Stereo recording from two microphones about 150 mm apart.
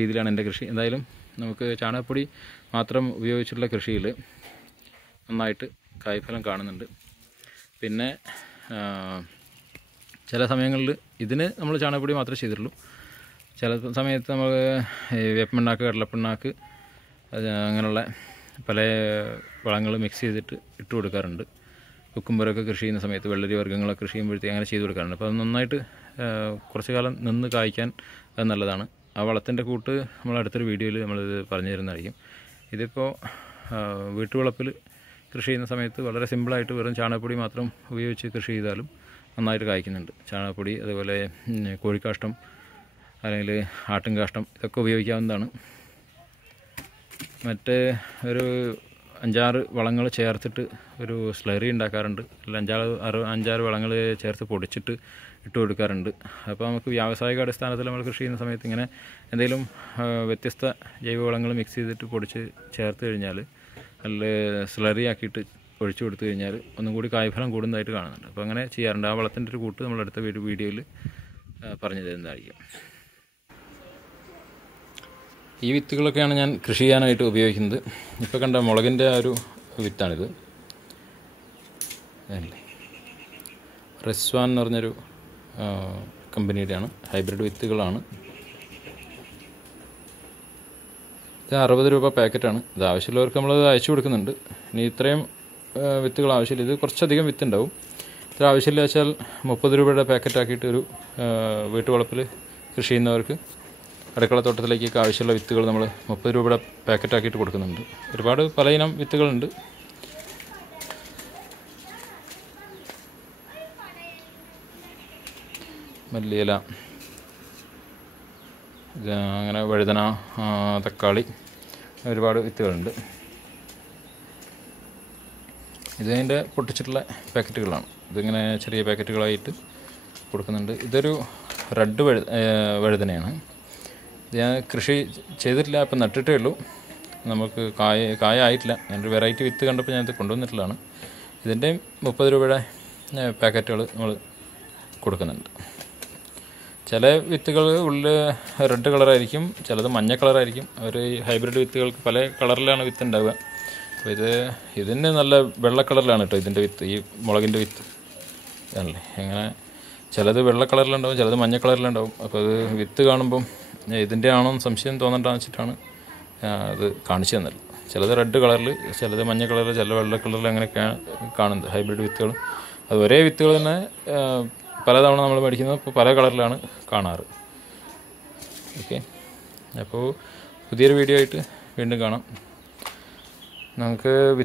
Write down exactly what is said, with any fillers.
രീതിയിലാണ് എൻ്റെ കൃഷി. എന്തായാലും നമുക്ക് ചാണകപ്പൊടി മാത്രം ഉപയോഗിച്ചുള്ള കൃഷിയിൽ നന്നായിട്ട് കായ്ഫലം കാണുന്നുണ്ട്. പിന്നെ ചില സമയങ്ങളിൽ ഇതിന് നമ്മൾ ചാണകപ്പൊടി മാത്രമേ ചെയ്തിട്ടുള്ളൂ. ചില സമയത്ത് നമ്മൾ വേപ്പിണ്ണാക്ക്, കടലപ്പിണ്ണാക്ക് അങ്ങനെയുള്ള പല വളങ്ങൾ മിക്സ് ചെയ്തിട്ട് ഇട്ട് കൊടുക്കാറുണ്ട്. കുക്കുംബറൊക്കെ കൃഷി ചെയ്യുന്ന സമയത്ത്, വെള്ളരി വർഗ്ഗങ്ങളൊക്കെ കൃഷി ചെയ്യുമ്പോഴത്തേക്ക് അങ്ങനെ ചെയ്ത് കൊടുക്കാറുണ്ട്. അപ്പോൾ അത് നന്നായിട്ട് കുറച്ച് കാലം നിന്ന് കായ്ക്കാൻ അത് നല്ലതാണ്. ആ വളത്തിൻ്റെ കൂട്ട് നമ്മൾ അടുത്തൊരു വീഡിയോയിൽ നമ്മളിത് പറഞ്ഞു തരുന്നതായിരിക്കും. ഇതിപ്പോൾ വീട്ടുവളപ്പിൽ കൃഷി ചെയ്യുന്ന സമയത്ത് വളരെ സിമ്പിളായിട്ട് വെറും ചാണകപ്പൊടി മാത്രം ഉപയോഗിച്ച് കൃഷി ചെയ്താലും നന്നായിട്ട് കായ്ക്കുന്നുണ്ട്. ചാണകപ്പൊടി, അതുപോലെ കോഴിക്കാഷ്ടം അല്ലെങ്കിൽ ആട്ടിൻകാഷ്ടം ഇതൊക്കെ ഉപയോഗിക്കാവുന്നതാണ്. മറ്റ് ഒരു അഞ്ചാറ് വളങ്ങൾ ചേർത്തിട്ട് ഒരു സ്ലറി ഉണ്ടാക്കാറുണ്ട്. അല്ല അഞ്ചാറ് അറു അഞ്ചാറ് വളങ്ങൾ ചേർത്ത് പൊടിച്ചിട്ട് ഇട്ട് കൊടുക്കാറുണ്ട്. അപ്പോൾ നമുക്ക് വ്യാവസായിക അടിസ്ഥാനത്തിൽ നമ്മൾ കൃഷി ചെയ്യുന്ന സമയത്ത് ഇങ്ങനെ എന്തെങ്കിലും വ്യത്യസ്ത ജൈവവളങ്ങൾ മിക്സ് ചെയ്തിട്ട് പൊടിച്ച് ചേർത്ത് കഴിഞ്ഞാൽ, നല്ല സ്ലറി ആക്കിയിട്ട് ഒഴിച്ചു കൊടുത്തു കഴിഞ്ഞാൽ ഒന്നും കൂടി കായ്ഫലം കൂടുന്നതായിട്ട് കാണുന്നുണ്ട്. അപ്പോൾ അങ്ങനെ ചെയ്യാറുണ്ട്. ആ വളത്തിൻ്റെ ഒരു കൂട്ട് നമ്മൾ അടുത്ത വീഡിയോയിൽ പറഞ്ഞു തരുന്നതായിരിക്കും. ഈ വിത്തുകളൊക്കെയാണ് ഞാൻ കൃഷി ചെയ്യാനായിട്ട് ഉപയോഗിക്കുന്നത്. ഇപ്പോൾ കണ്ട മുളകിൻ്റെ ആ ഒരു വിത്താണിത്. റെസ്വാൻ എന്ന് പറഞ്ഞൊരു കമ്പനിയുടെയാണ്, ഹൈബ്രിഡ് വിത്തുകളാണ്. ഇത് അറുപത് രൂപ പാക്കറ്റാണ്. ഇത് ആവശ്യമുള്ളവർക്ക് നമ്മൾ അയച്ചു കൊടുക്കുന്നുണ്ട്. ഇനി ഇത്രയും വിത്തുകൾ ആവശ്യമില്ല, ഇത് കുറച്ചധികം വിത്തുണ്ടാവും. ഇത്ര ആവശ്യമില്ല വെച്ചാൽ മുപ്പത് രൂപയുടെ പാക്കറ്റാക്കിയിട്ട് ഒരു വീട്ടുവളപ്പിൽ കൃഷി ചെയ്യുന്നവർക്ക് അടുക്കളത്തോട്ടത്തിലേക്കൊക്കെ ആവശ്യമുള്ള വിത്തുകൾ നമ്മൾ മുപ്പത് രൂപയുടെ പാക്കറ്റാക്കിയിട്ട് കൊടുക്കുന്നുണ്ട്. ഒരുപാട് പലയിനം വിത്തുകളുണ്ട്. മല്ലിയില, അങ്ങനെ വഴുതന, തക്കാളി, ഒരുപാട് വിത്തുകളുണ്ട്. ഇതിൻ്റെ പൊട്ടിച്ചിട്ടുള്ള പാക്കറ്റുകളാണ്. ഇതിങ്ങനെ ചെറിയ പാക്കറ്റുകളായിട്ട് കൊടുക്കുന്നുണ്ട്. ഇതൊരു റെഡ് വഴു വഴുതനയാണ്. ഇത് ഞാൻ കൃഷി ചെയ്തിട്ടില്ല, അപ്പം നട്ടിട്ടേ ഉള്ളൂ. നമുക്ക് കായ കായ ആയിട്ടില്ല. ഞാനൊരു വെറൈറ്റി വിത്ത് കണ്ടപ്പോൾ ഞാനിത് കൊണ്ടുവന്നിട്ടുള്ളതാണ്. ഇതിൻ്റെയും മുപ്പത് രൂപയുടെ പാക്കറ്റുകൾ നമ്മൾ കൊടുക്കുന്നുണ്ട്. ചില വിത്തുകൾ ഉള്ളിൽ റെഡ് കളറായിരിക്കും, ചിലത് മഞ്ഞ കളറായിരിക്കും. അവർ ഹൈബ്രിഡ് വിത്തുകൾക്ക് പല കളറിലാണ് വിത്ത് ഉണ്ടാവുക. അപ്പോൾ ഇത് ഇതിന് നല്ല വെള്ള കളറിലാണ് കേട്ടോ ഇതിൻ്റെ വിത്ത്, ഈ മുളകിൻ്റെ വിത്ത് ആണല്ലേ. അങ്ങനെ ചിലത് വെള്ള കളറിലുണ്ടാവും, ചിലത് മഞ്ഞ കളറിലുണ്ടാവും. അപ്പോൾ അത് വിത്ത് കാണുമ്പം ഇതിൻ്റെ ആണോ സംശയം തോന്നേണ്ടതെന്ന് വെച്ചിട്ടാണ് അത് കാണിച്ചു തന്നത്. ചിലത് റെഡ് കളറിൽ, ചിലത് മഞ്ഞ കളറിൽ, ചില വെള്ള കളറിൽ അങ്ങനെയൊക്കെയാണ് കാണുന്നത് ഹൈബ്രിഡ് വിത്തുകൾ. അത് ഒരേ വിത്തുകൾ തന്നെ പലതവണ നമ്മൾ മേടിക്കുന്നത് ഇപ്പോൾ പല കളറിലാണ് കാണാറ്. ഓക്കെ, അപ്പോൾ പുതിയൊരു വീഡിയോ ആയിട്ട് വീണ്ടും കാണാം. നമുക്ക്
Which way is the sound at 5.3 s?
5° left (ahead or behind).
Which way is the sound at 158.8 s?
5° right (ahead or behind).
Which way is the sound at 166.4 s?
Centre (ahead or behind).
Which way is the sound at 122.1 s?
20° left (ahead or behind).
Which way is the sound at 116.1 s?
Centre (ahead or behind).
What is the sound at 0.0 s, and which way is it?
Speech, 10° left (ahead or behind).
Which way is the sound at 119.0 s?
5° left (ahead or behind).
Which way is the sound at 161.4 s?
Centre (ahead or behind).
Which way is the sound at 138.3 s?
Centre (ahead or behind).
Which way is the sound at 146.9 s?
Centre (ahead or behind).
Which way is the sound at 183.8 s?
15° left (ahead or behind).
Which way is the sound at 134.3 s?
Centre (ahead or behind).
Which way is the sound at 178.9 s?
5° left (ahead or behind).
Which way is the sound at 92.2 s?
5° left (ahead or behind).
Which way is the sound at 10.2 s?
5° left (ahead or behind).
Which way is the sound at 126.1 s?
5° left (ahead or behind).